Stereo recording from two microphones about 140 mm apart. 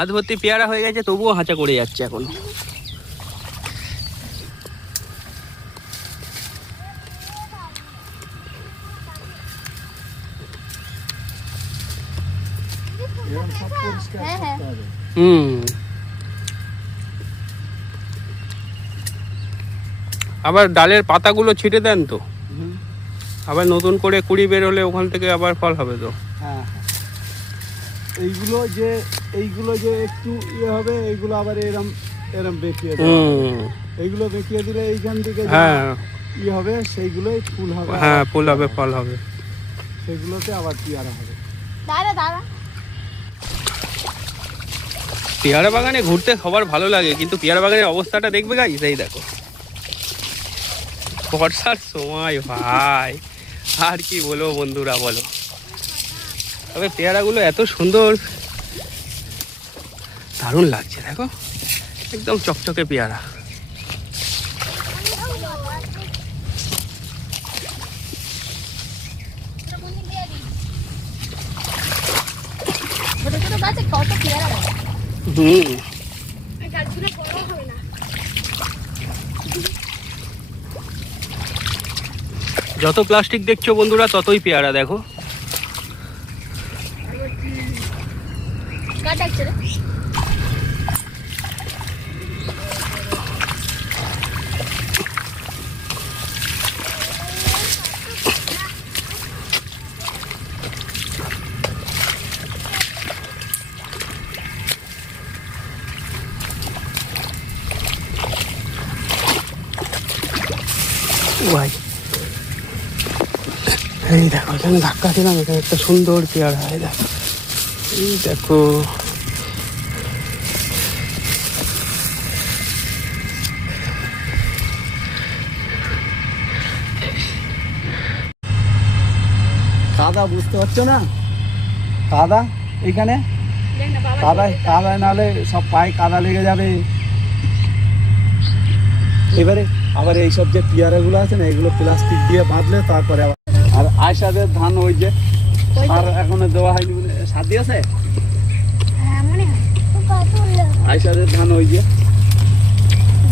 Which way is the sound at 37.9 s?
Centre (ahead or behind).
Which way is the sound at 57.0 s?
20° right (ahead or behind).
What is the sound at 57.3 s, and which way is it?
Speech, 35° right (ahead or behind).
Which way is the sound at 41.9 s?
Centre (ahead or behind).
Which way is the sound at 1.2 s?
35° right (ahead or behind).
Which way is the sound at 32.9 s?
20° right (ahead or behind).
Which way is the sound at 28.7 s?
20° right (ahead or behind).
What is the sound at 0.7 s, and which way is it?
Speech, 15° right (ahead or behind).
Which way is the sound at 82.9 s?
Centre (ahead or behind).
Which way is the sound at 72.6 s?
10° left (ahead or behind).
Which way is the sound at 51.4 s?
10° right (ahead or behind).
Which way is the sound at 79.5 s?
30° left (ahead or behind).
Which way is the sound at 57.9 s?
25° right (ahead or behind).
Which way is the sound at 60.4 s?
10° right (ahead or behind).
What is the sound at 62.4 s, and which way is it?
Speech, 10° left (ahead or behind).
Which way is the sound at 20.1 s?
Centre (ahead or behind).